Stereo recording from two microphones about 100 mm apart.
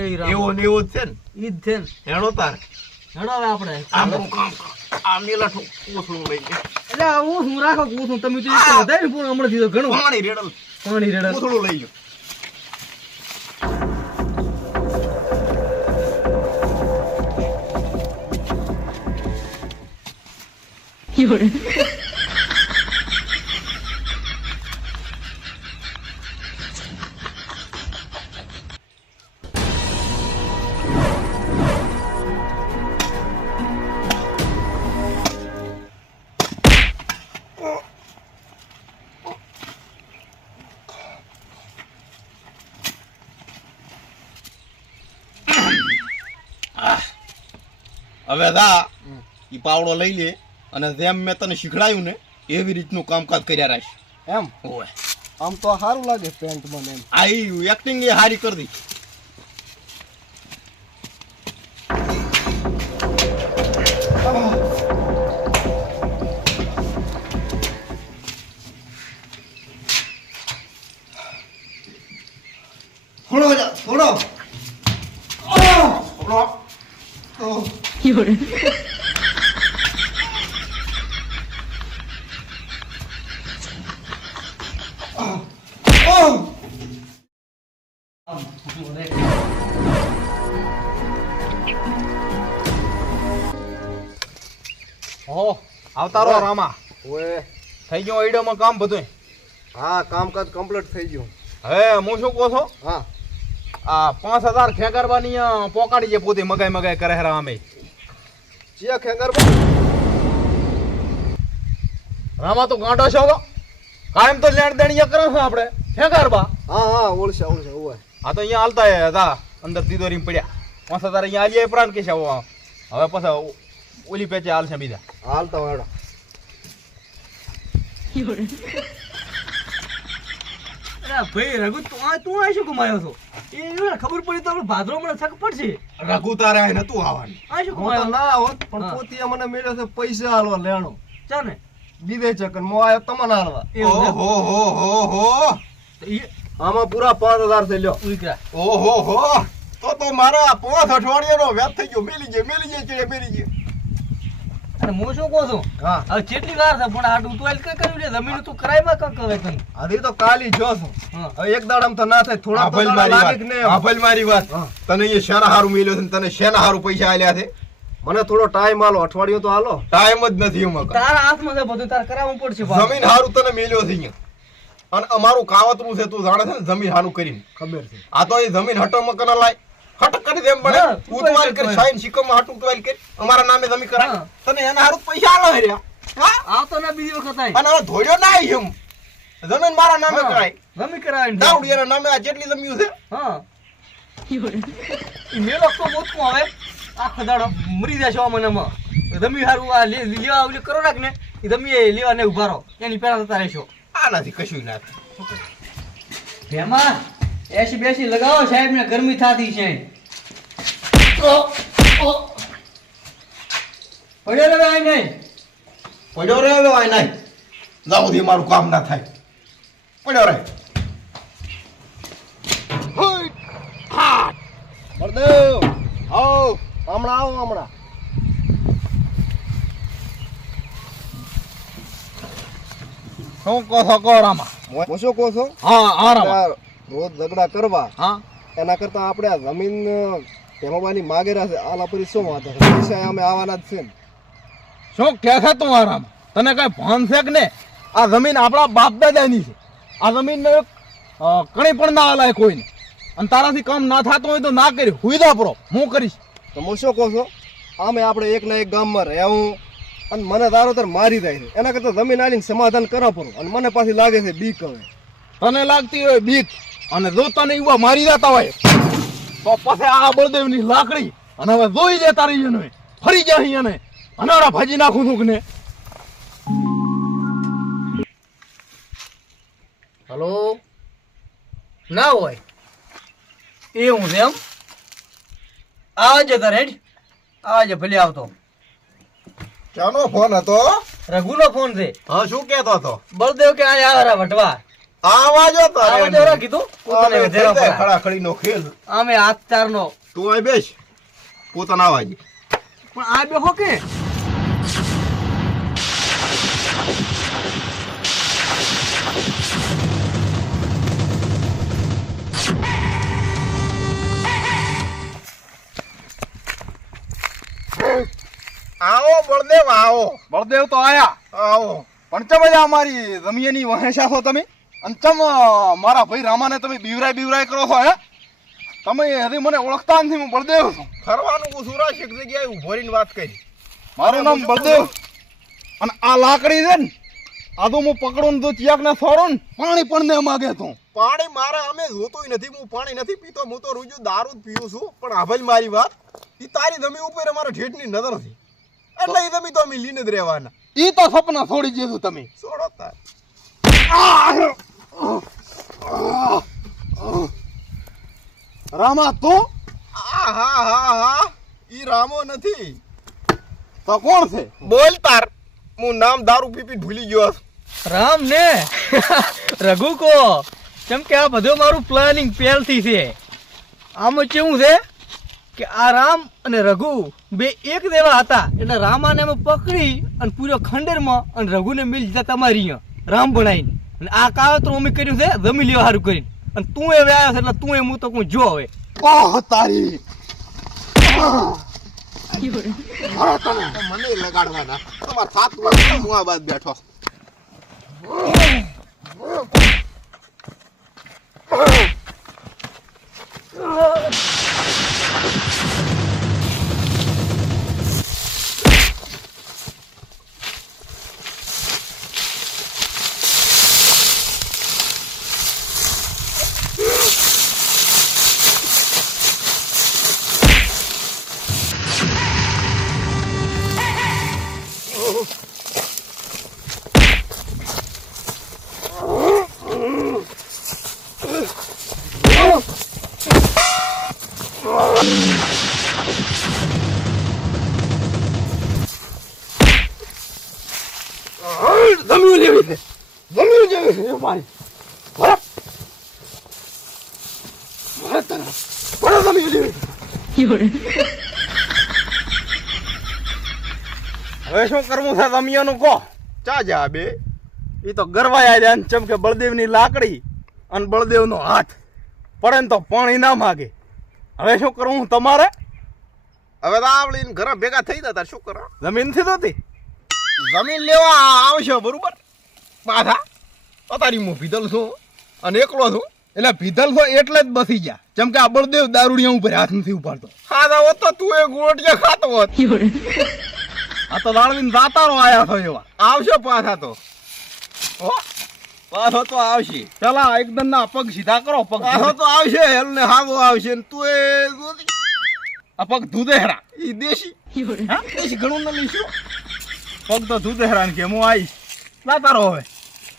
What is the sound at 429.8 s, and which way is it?
Dog, 25° right (ahead or behind).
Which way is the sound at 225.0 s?
60° right (ahead or behind).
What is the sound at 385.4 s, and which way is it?
A man's voice, 20° left (ahead or behind).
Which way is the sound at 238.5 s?
40° left (ahead or behind).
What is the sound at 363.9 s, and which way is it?
Speech, 35° left (ahead or behind).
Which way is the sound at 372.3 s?
5° left (ahead or behind).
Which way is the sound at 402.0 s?
15° right (ahead or behind).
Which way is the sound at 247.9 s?
30° left (ahead or behind).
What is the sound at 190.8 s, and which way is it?
Speech, 10° right (ahead or behind).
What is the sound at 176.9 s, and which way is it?
A man's voice, 25° left (ahead or behind).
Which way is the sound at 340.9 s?
20° left (ahead or behind).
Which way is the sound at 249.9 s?
55° left (ahead or behind).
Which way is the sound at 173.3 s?
90° left.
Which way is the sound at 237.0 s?
35° left (ahead or behind).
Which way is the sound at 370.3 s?
5° left (ahead or behind).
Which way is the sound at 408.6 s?
Centre (ahead or behind).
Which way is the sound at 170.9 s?
15° right (ahead or behind).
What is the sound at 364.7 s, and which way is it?
Speech, 15° left (ahead or behind).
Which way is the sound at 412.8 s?
5° right (ahead or behind).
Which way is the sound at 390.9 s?
Centre (ahead or behind).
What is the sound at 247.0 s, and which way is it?
A man's voice, 50° left (ahead or behind).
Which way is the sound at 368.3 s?
15° left (ahead or behind).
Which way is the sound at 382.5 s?
70° left (ahead or behind).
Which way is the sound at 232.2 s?
40° right (ahead or behind).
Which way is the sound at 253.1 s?
50° left (ahead or behind).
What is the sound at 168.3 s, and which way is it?
A man's voice, 5° left (ahead or behind).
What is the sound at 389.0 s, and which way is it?
Speech, 30° left (ahead or behind).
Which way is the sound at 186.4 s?
15° right (ahead or behind).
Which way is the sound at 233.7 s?
20° right (ahead or behind).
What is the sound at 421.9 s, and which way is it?
Music, centre (ahead or behind).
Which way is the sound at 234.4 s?
30° left (ahead or behind).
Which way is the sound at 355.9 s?
40° left (ahead or behind).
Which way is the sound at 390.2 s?
20° left (ahead or behind).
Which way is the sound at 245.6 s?
Centre (ahead or behind).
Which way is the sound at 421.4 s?
10° left (ahead or behind).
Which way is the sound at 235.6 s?
Centre (ahead or behind).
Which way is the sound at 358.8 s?
40° left (ahead or behind).